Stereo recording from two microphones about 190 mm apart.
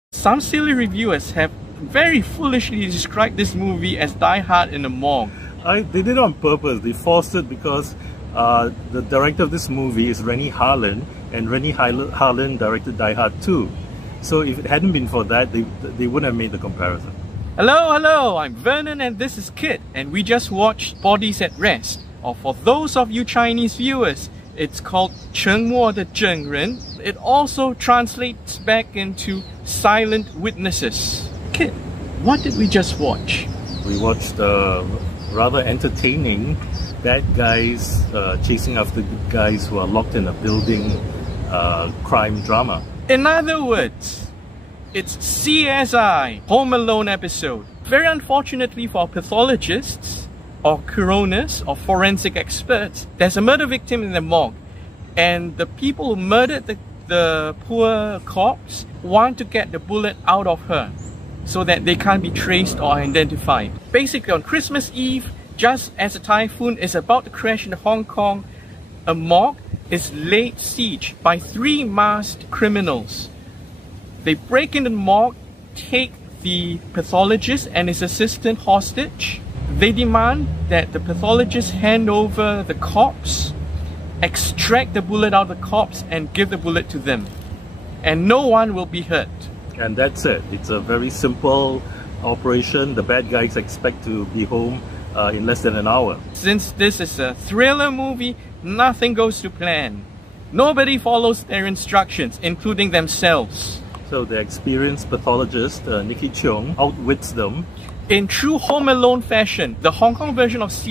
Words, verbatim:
Some silly reviewers have very foolishly described this movie as Die Hard in a morgue. I, they did it on purpose. They forced it because uh, the director of this movie is Renny Harlin, and Renny Harlin directed Die Hard two. So if it hadn't been for that, they, they wouldn't have made the comparison. Hello, hello, I'm Vernon and this is Kit, and we just watched Bodies at Rest. Or for those of you Chinese viewers, it's called 沉默的证人. It also translates back into Silent Witnesses. Kit, what did we just watch? We watched a rather entertaining bad guys uh, chasing after good guys who are locked in a building uh, crime drama. In other words, it's C S I, Home Alone episode. Very unfortunately for pathologists, or coroners, or forensic experts, there's a murder victim in the morgue. And the people who murdered the, the poor corpse want to get the bullet out of her so that they can't be traced or identified. Basically, on Christmas Eve, just as a typhoon is about to crash into Hong Kong, a morgue is laid siege by three masked criminals. They break into the morgue, take the pathologist and his assistant hostage. They demand that the pathologist hand over the corpse, extract the bullet out of the corpse and give the bullet to them. And no one will be hurt. And that's it. It's a very simple operation. The bad guys expect to be home uh, in less than an hour. Since this is a thriller movie, nothing goes to plan. Nobody follows their instructions, including themselves. So the experienced pathologist, uh, Nicky Cheung, outwits them. In true Home Alone fashion, the Hong Kong version of C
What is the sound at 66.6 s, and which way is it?
Speech, 5° right (ahead or behind).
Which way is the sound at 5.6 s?
15° left (ahead or behind).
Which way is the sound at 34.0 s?
20° left (ahead or behind).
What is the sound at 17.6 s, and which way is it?
Speech, 5° right (ahead or behind).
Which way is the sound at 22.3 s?
5° right (ahead or behind).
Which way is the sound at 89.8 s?
20° left (ahead or behind).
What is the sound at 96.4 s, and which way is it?
Speech, 5° right (ahead or behind).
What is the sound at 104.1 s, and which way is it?
Speech, 15° left (ahead or behind).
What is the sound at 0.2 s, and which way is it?
Speech, 5° right (ahead or behind).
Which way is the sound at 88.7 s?
5° right (ahead or behind).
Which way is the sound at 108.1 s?
5° right (ahead or behind).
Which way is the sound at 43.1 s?
5° right (ahead or behind).